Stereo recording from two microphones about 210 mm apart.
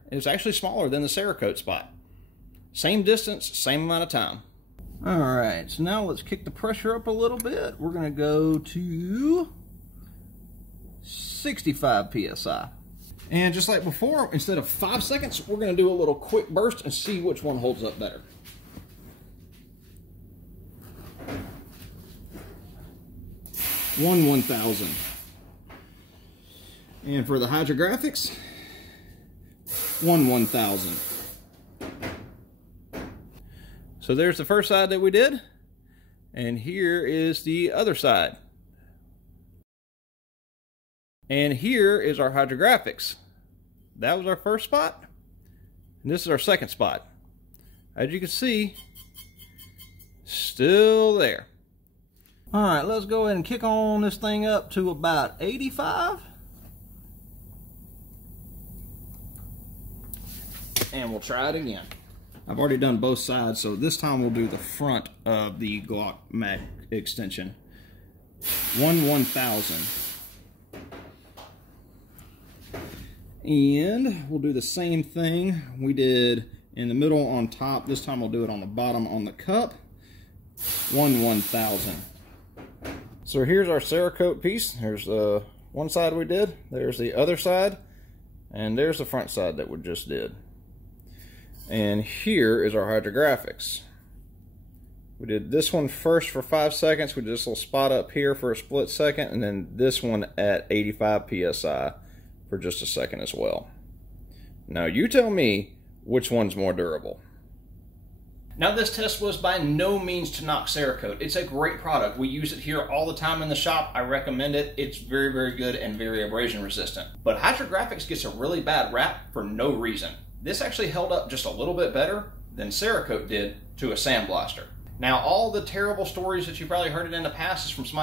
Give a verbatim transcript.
is actually smaller than the Cerakote spot. Same distance, same amount of time. Alright, so now let's kick the pressure up a little bit. We're going to go to sixty-five P S I. And just like before, instead of five seconds, we're going to do a little quick burst and see which one holds up better. One one thousand. And for the hydrographics, one one thousand. So there's the first side that we did, and here is the other side. And here is our hydrographics. That was our first spot, and this is our second spot. As you can see, still there. All right, let's go ahead and kick on this thing up to about eighty-five. And we'll try it again. I've already done both sides, so this time we'll do the front of the Glock mag extension. One one thousand. And we'll do the same thing we did in the middle on top. This time we'll do it on the bottom on the cup. One one thousand. So here's our Cerakote piece. There's the one side we did. There's the other side. And there's the front side that we just did. And here is our hydrographics. We did this one first for five seconds. We did this little spot up here for a split second, and then this one at eighty-five P S I for just a second as well. Now you tell me which one's more durable. Now this test was by no means to knock Cerakote. It's a great product. We use it here all the time in the shop. I recommend it. It's very, very good and very abrasion resistant. But hydrographics gets a really bad rap for no reason. This actually held up just a little bit better than Cerakote did to a sandblaster. Now all the terrible stories that you probably heard it in the past is from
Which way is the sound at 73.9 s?
35° left (ahead or behind).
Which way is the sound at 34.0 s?
50° left (ahead or behind).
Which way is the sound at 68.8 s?
45° left (ahead or behind).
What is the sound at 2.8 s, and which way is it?
Speech, 40° left (ahead or behind).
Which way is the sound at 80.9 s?
40° left (ahead or behind).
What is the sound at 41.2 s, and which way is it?
Speech, 50° left (ahead or behind).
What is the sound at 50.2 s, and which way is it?
Speech, 45° left (ahead or behind).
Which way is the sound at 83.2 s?
15° left (ahead or behind).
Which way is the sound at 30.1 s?
45° left (ahead or behind).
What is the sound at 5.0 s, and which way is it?
Speech, 5° right (ahead or behind).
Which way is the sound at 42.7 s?
45° left (ahead or behind).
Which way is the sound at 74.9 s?
55° left (ahead or behind).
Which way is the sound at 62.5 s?
60° left (ahead or behind).